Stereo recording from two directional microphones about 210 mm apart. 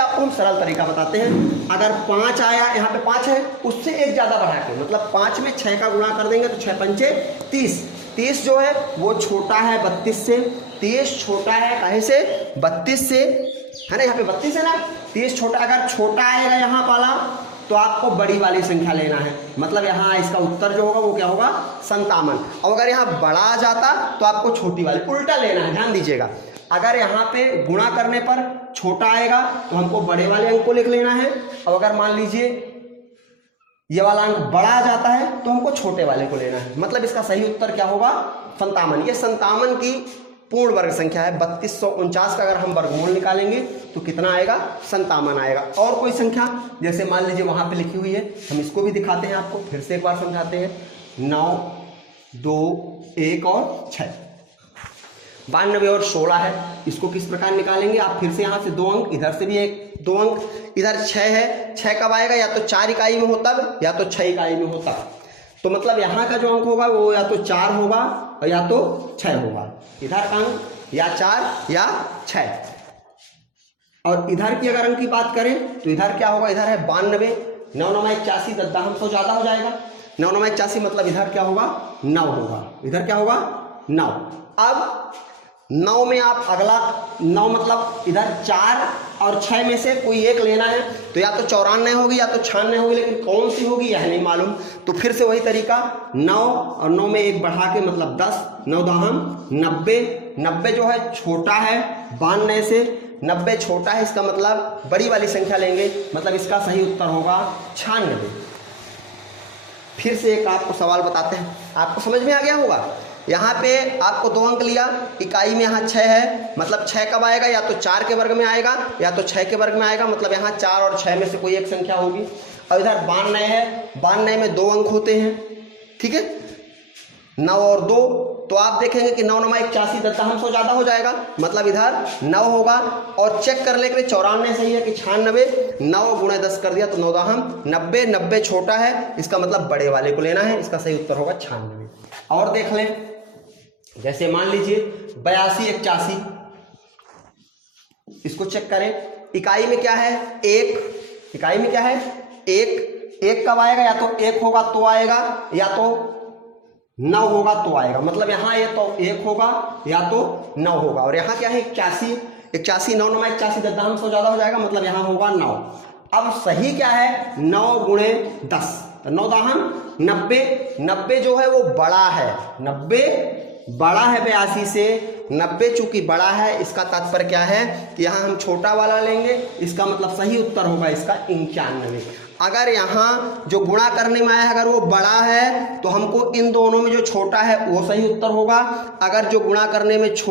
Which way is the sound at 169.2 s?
40° right (ahead or behind).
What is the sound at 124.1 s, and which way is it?
A man's voice, 50° right (ahead or behind).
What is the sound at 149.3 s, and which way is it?
A woman's voice, 50° right (ahead or behind).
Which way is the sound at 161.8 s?
35° right (ahead or behind).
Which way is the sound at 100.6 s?
45° right (ahead or behind).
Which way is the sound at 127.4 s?
50° right (ahead or behind).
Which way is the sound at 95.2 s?
45° right (ahead or behind).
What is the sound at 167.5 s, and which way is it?
A man's voice, 40° right (ahead or behind).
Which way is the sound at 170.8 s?
45° right (ahead or behind).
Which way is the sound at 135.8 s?
50° right (ahead or behind).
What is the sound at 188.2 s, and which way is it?
A man's voice, 40° right (ahead or behind).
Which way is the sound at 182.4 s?
55° right (ahead or behind).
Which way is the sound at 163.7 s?
35° right (ahead or behind).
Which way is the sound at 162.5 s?
55° right (ahead or behind).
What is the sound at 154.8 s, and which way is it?
A man's voice, 40° right (ahead or behind).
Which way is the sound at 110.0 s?
35° right (ahead or behind).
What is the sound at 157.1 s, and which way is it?
A man's voice, 40° right (ahead or behind).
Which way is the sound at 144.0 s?
35° right (ahead or behind).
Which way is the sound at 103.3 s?
45° right (ahead or behind).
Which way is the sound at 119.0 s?
45° right (ahead or behind).